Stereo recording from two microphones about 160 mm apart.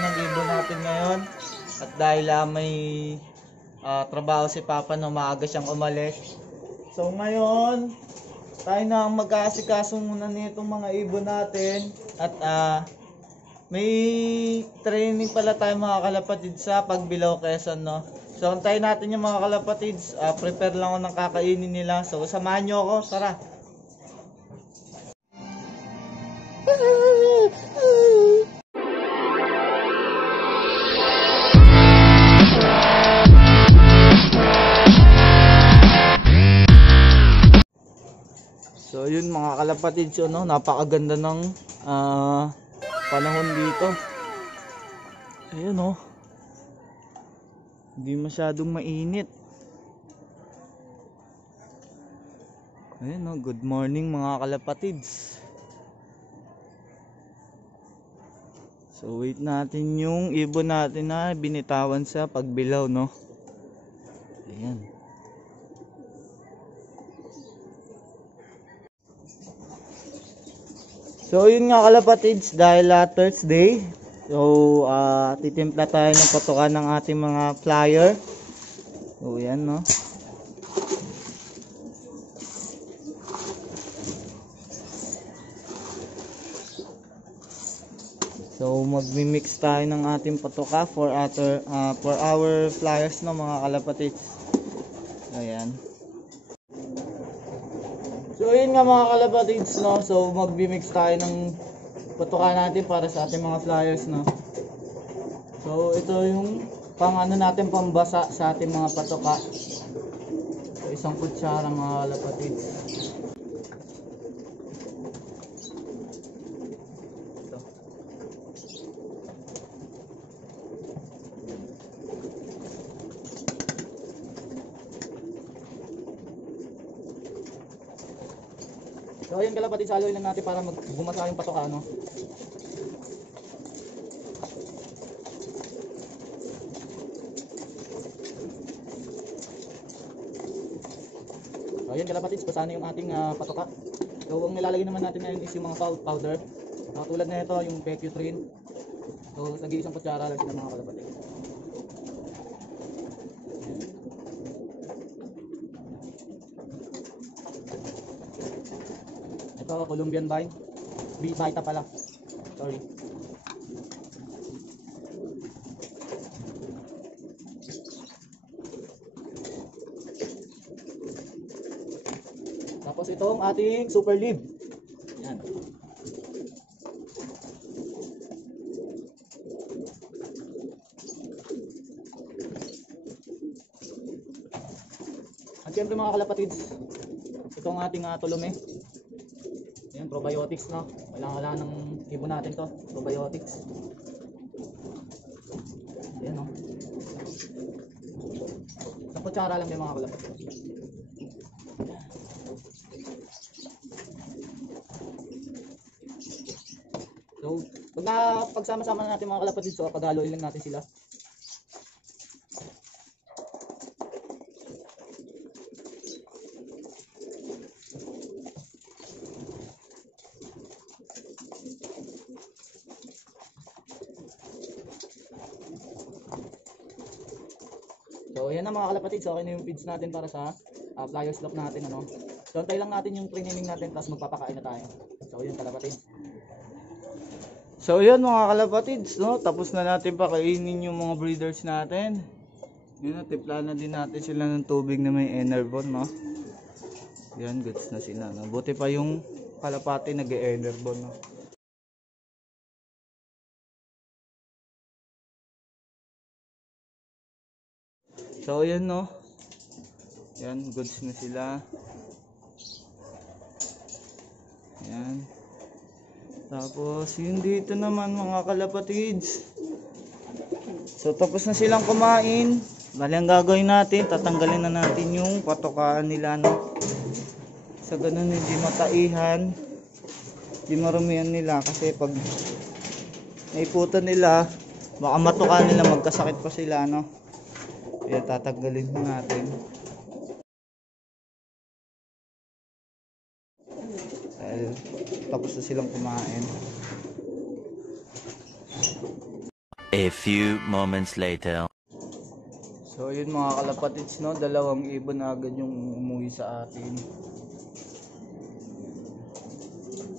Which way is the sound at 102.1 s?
Centre (ahead or behind).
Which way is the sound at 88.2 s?
25° right (ahead or behind).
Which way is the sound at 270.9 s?
15° right (ahead or behind).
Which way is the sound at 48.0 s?
30° right (ahead or behind).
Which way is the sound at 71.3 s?
15° right (ahead or behind).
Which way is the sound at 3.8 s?
5° right (ahead or behind).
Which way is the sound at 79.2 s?
15° right (ahead or behind).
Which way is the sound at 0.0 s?
Centre (ahead or behind).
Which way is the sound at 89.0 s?
10° right (ahead or behind).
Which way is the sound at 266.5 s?
10° right (ahead or behind).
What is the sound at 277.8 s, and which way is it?
Speech, 10° right (ahead or behind).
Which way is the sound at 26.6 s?
10° right (ahead or behind).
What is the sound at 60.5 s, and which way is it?
A man's voice, 5° left (ahead or behind).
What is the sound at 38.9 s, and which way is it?
A man's voice, 10° right (ahead or behind).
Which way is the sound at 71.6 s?
10° right (ahead or behind).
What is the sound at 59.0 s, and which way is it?
Speech, 25° right (ahead or behind).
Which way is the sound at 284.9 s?
5° left (ahead or behind).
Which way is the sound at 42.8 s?
Centre (ahead or behind).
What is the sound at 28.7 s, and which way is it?
Music, centre (ahead or behind).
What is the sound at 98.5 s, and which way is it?
Speech, centre (ahead or behind).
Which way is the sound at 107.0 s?
5° left (ahead or behind).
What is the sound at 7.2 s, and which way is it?
Speech, 10° right (ahead or behind).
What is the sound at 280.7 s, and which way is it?
Speech, 20° right (ahead or behind).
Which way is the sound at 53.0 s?
10° left (ahead or behind).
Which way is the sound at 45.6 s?
10° right (ahead or behind).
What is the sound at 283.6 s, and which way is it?
Speech, 15° right (ahead or behind).